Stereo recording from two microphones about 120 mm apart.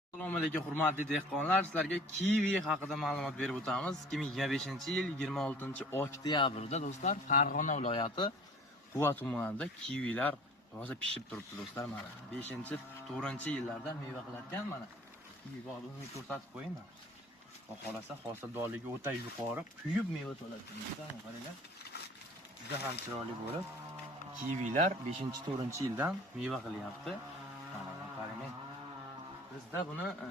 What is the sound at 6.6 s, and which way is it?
A man's voice, 65° left (ahead or behind).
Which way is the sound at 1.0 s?
5° left (ahead or behind).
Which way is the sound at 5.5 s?
15° left (ahead or behind).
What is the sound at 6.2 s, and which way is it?
Speech, 45° left (ahead or behind).